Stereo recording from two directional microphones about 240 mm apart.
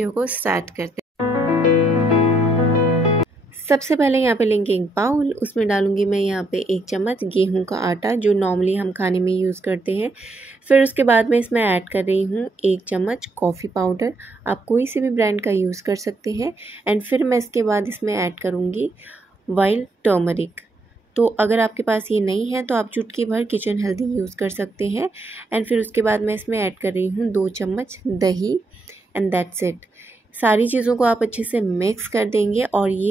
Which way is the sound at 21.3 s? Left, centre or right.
Centre.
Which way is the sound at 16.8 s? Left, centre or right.
Centre.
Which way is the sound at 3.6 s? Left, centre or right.
Centre.